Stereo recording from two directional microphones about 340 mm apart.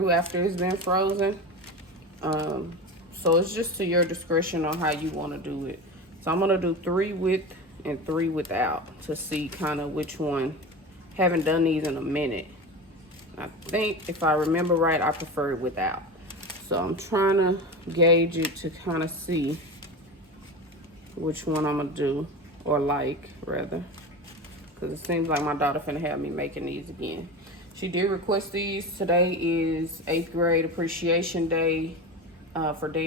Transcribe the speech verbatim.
after it's been frozen. Um, so it's just to your discretion on how you want to do it. So I'm going to do three with and three without to see kind of which one. Haven't done these in a minute. I think if I remember right, I prefer it without. So I'm trying to gauge it to kind of see which one I'm going to do, or like rather. Because it seems like my daughter finna have me making these again. She did request these. Today is eighth grade appreciation day uh, for Dan.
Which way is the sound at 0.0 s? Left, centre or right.
Centre.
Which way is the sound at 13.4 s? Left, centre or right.
Centre.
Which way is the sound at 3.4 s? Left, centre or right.
Right.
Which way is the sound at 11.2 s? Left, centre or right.
Centre.